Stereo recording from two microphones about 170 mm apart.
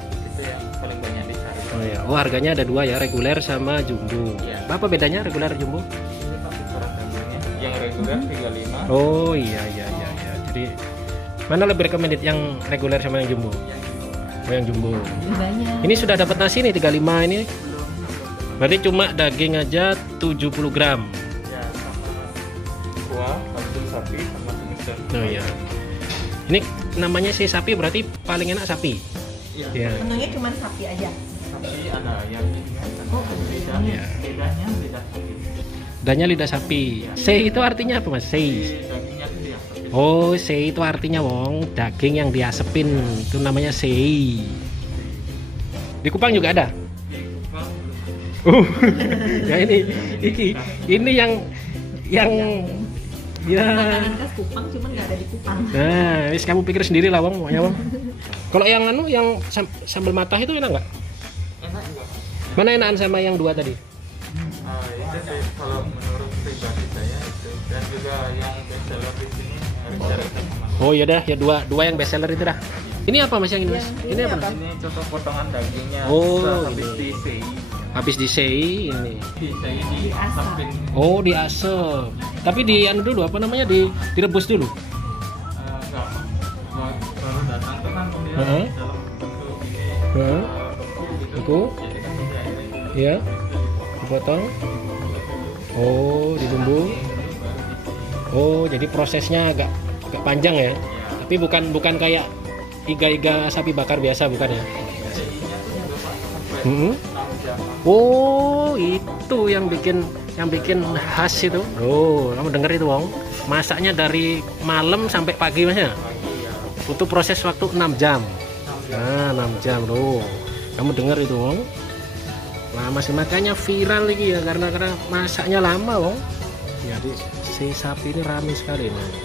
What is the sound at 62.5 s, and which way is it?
Speech, 75° right (ahead or behind).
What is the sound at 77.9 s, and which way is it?
Speech, 25° right (ahead or behind).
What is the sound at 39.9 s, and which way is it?
Speech, 5° right (ahead or behind).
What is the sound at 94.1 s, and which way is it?
Speech, 55° right (ahead or behind).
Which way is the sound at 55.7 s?
Centre (ahead or behind).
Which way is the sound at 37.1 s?
10° right (ahead or behind).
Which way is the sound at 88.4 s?
40° right (ahead or behind).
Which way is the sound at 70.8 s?
55° right (ahead or behind).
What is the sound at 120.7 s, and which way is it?
Speech, 30° right (ahead or behind).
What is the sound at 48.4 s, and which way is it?
Speech, 5° left (ahead or behind).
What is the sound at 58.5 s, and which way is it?
Speech, 60° right (ahead or behind).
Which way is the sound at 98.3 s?
50° right (ahead or behind).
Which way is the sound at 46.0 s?
5° left (ahead or behind).